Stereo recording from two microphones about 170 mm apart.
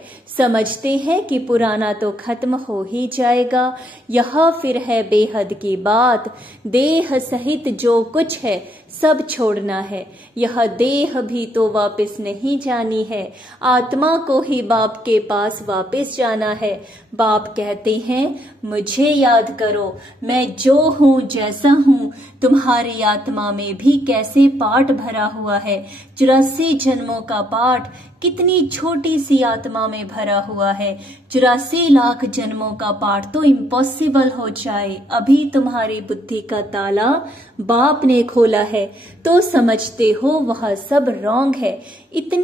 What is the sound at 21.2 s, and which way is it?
A woman's voice, 30° right (ahead or behind).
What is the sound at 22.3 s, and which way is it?
A woman's voice, 10° right (ahead or behind).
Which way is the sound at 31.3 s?
10° right (ahead or behind).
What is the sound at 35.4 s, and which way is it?
A woman's voice, 10° right (ahead or behind).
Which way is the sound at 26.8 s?
10° right (ahead or behind).